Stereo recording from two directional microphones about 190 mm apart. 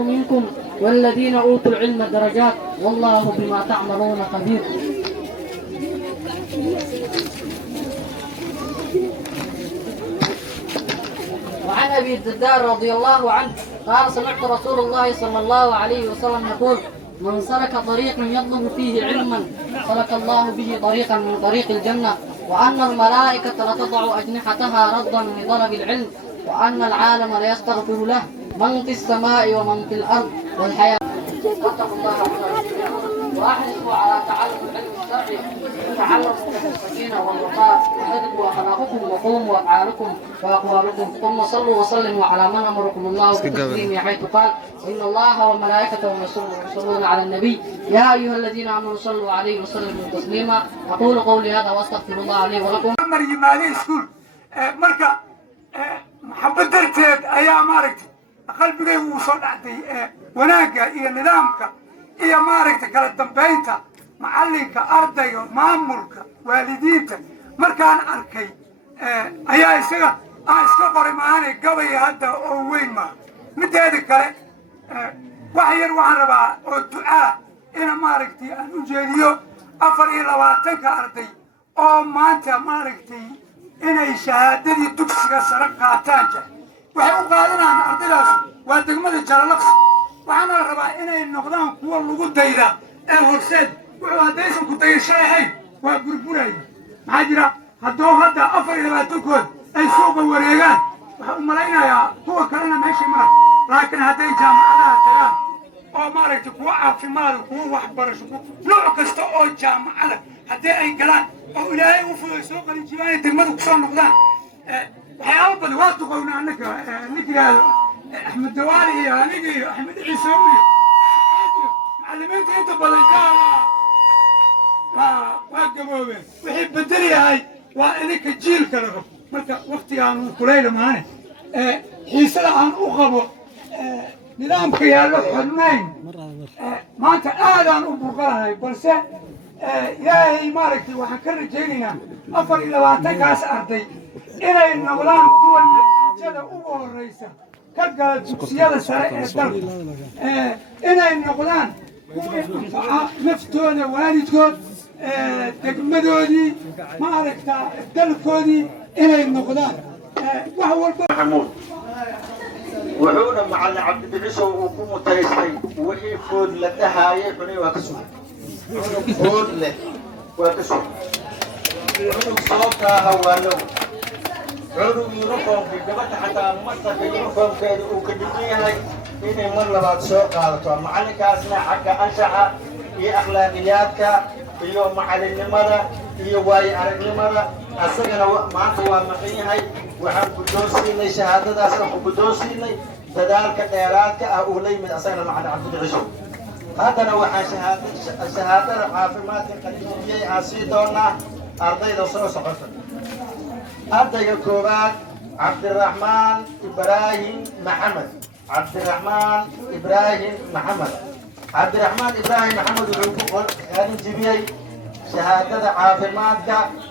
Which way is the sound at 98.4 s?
Centre (ahead or behind).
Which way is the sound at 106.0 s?
35° right (ahead or behind).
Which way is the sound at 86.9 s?
20° left (ahead or behind).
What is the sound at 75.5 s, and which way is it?
Speech, 15° left (ahead or behind).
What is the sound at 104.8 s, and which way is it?
Speech, 20° right (ahead or behind).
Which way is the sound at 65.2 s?
15° left (ahead or behind).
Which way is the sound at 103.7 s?
5° right (ahead or behind).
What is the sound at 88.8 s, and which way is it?
A man's voice, 25° left (ahead or behind).